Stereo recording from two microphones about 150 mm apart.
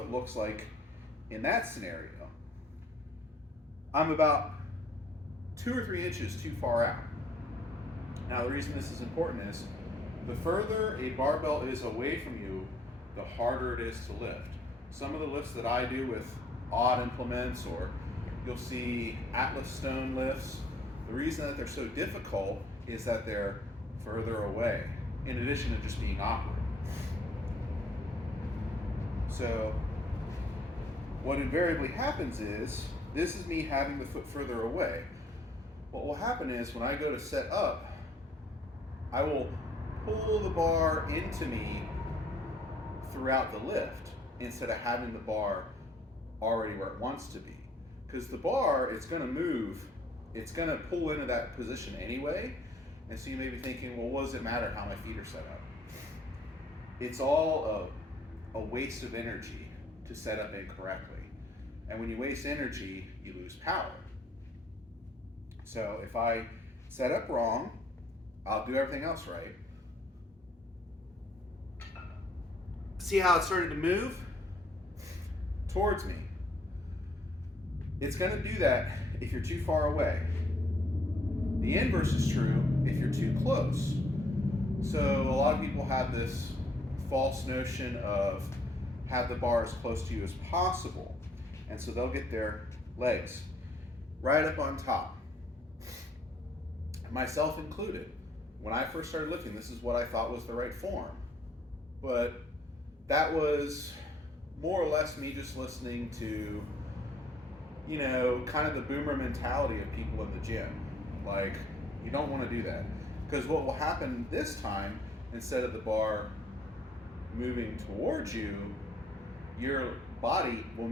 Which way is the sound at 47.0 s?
20° right (ahead or behind).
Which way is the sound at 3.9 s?
15° right (ahead or behind).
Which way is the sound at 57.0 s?
20° right (ahead or behind).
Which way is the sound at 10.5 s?
20° right (ahead or behind).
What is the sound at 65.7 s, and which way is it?
Speech, 15° right (ahead or behind).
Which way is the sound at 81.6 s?
20° right (ahead or behind).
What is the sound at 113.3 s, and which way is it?
A man's voice, 20° right (ahead or behind).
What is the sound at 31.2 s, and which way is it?
A man's voice, 15° right (ahead or behind).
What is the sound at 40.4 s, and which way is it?
Speech, 20° right (ahead or behind).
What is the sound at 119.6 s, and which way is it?
A man's voice, 20° right (ahead or behind).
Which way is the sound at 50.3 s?
20° right (ahead or behind).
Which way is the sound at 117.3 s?
20° right (ahead or behind).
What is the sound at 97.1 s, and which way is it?
Speech, 20° right (ahead or behind).